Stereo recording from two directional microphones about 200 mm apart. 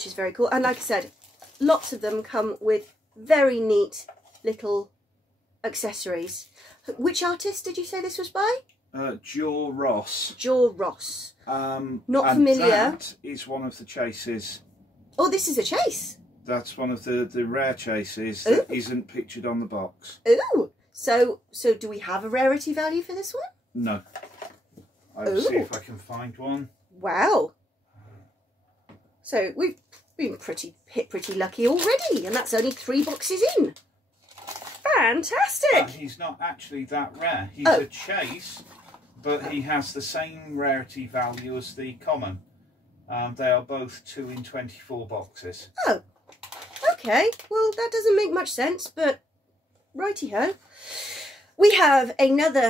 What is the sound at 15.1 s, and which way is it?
Speech, centre (ahead or behind).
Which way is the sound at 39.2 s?
50° left (ahead or behind).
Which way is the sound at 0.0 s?
5° right (ahead or behind).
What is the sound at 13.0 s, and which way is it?
Speech, 50° left (ahead or behind).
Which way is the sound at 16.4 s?
50° left (ahead or behind).